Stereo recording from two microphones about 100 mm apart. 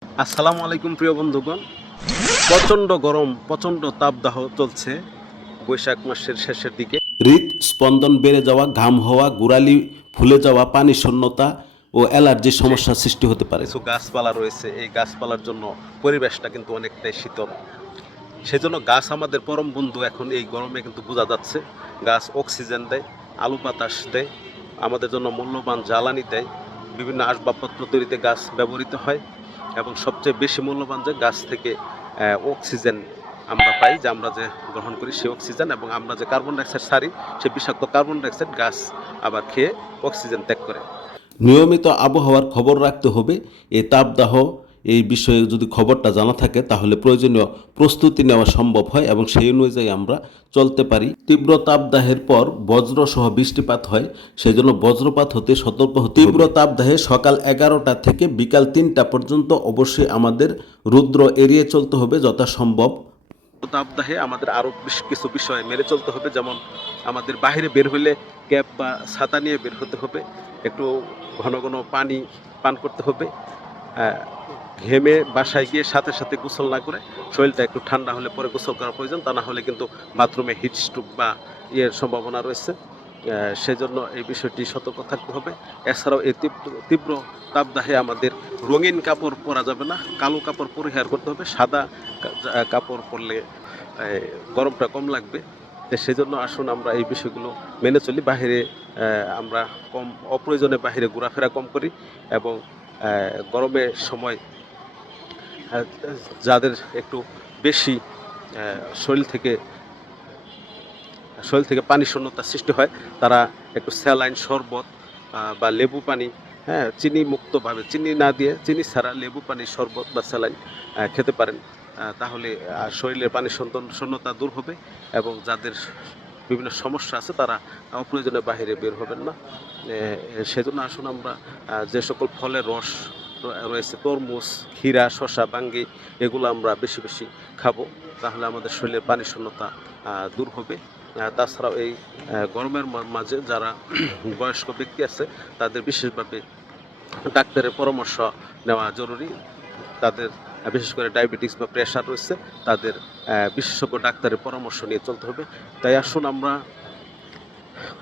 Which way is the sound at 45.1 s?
65° left (ahead or behind).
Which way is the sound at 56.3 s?
40° left (ahead or behind).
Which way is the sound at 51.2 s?
50° left (ahead or behind).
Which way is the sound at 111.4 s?
15° right (ahead or behind).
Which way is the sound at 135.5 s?
15° right (ahead or behind).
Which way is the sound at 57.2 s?
50° left (ahead or behind).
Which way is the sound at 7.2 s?
90° left.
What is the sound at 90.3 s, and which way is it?
Speech, 10° right (ahead or behind).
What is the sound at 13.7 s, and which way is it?
A man's voice, centre (ahead or behind).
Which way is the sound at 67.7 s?
10° right (ahead or behind).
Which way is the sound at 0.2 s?
Centre (ahead or behind).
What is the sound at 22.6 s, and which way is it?
Speech, 5° right (ahead or behind).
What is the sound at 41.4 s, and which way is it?
A man's voice, 80° left.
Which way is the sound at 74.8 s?
10° right (ahead or behind).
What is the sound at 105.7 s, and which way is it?
Speech, 15° right (ahead or behind).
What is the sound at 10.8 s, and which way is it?
A man's voice, 90° left.